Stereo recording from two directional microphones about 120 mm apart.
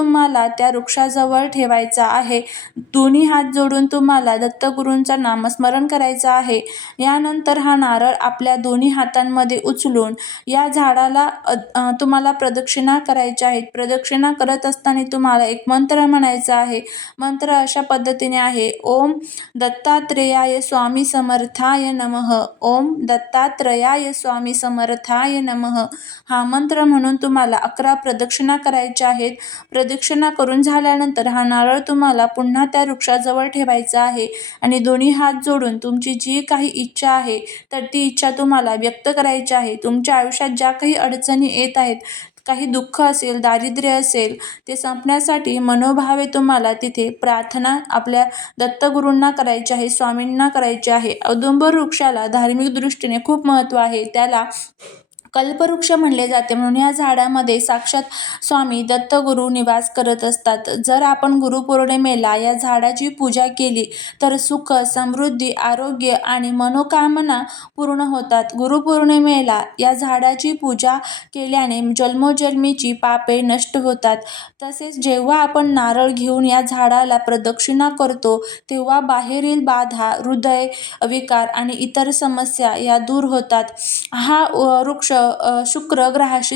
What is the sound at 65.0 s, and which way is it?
Speech, 30° left (ahead or behind).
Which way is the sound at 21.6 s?
30° left (ahead or behind).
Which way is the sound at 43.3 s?
25° left (ahead or behind).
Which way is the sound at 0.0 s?
25° left (ahead or behind).